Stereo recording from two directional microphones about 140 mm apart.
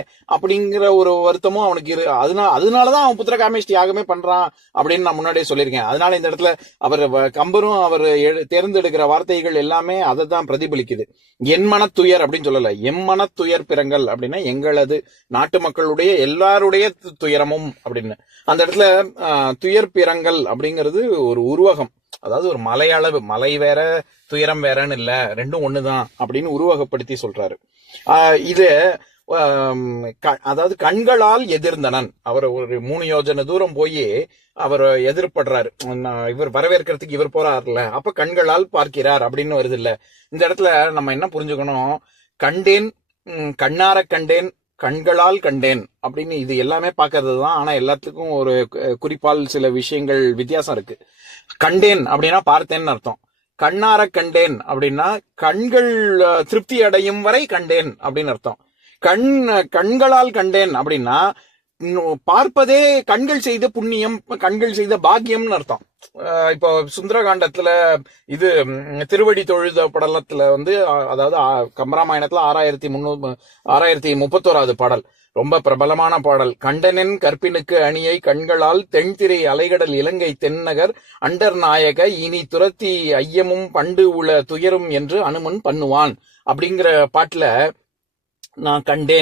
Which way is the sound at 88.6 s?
40° right (ahead or behind).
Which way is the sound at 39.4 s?
40° right (ahead or behind).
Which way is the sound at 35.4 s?
50° right (ahead or behind).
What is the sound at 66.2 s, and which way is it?
Speech, 50° right (ahead or behind).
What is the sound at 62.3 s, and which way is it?
A man's voice, 40° right (ahead or behind).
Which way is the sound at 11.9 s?
45° right (ahead or behind).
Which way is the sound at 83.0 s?
45° right (ahead or behind).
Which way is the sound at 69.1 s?
50° right (ahead or behind).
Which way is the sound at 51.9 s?
45° right (ahead or behind).